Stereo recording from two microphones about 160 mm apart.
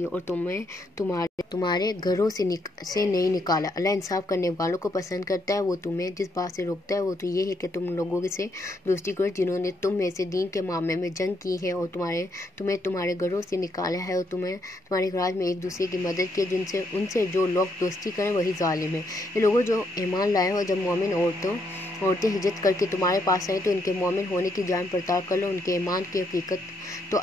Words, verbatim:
और तुम्हें तुम्हारे तुम्हारे घरों से निक, से नहीं निकाला। अल्लाह इंसाफ करने वालों को पसंद करता है। वो तुम्हें जिस बात से रोकता है वो तो ये है कि तुम लोगों से दोस्ती करो जिन्होंने तुम में से दीन के मामले में जंग की है और तुम्हारे तुम्हें तुम्हारे घरों से निकाला है और तुम्हें तुम्हारे राज में एक दूसरे की मदद की, जिनसे उनसे जो लोग दोस्ती करें वही जालिम है। ये लोगों जो ईमान लाए हो, जब मोमिन औरतों औरतें हिजरत करके तुम्हारे पास आए तो इनके मोमिन होने की जान पड़ताल कर लो, उनके ईमान की हकीकत तो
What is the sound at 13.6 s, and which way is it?
Speech, 20° left (ahead or behind).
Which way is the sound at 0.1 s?
10° left (ahead or behind).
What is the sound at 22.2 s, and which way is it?
Speech, 20° left (ahead or behind).